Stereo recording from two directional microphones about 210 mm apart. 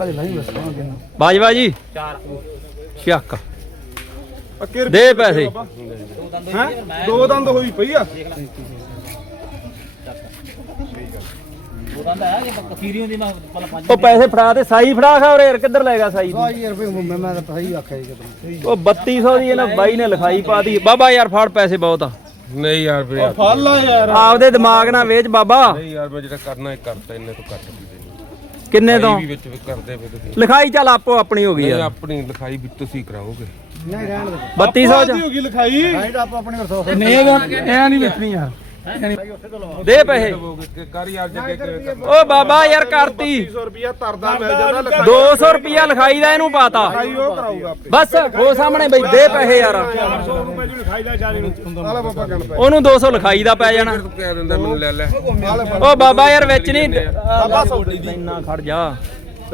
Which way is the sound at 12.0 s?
40° right (ahead or behind).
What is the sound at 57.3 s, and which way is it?
Speech, 15° right (ahead or behind).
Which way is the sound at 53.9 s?
15° left (ahead or behind).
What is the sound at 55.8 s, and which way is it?
A man's voice, centre (ahead or behind).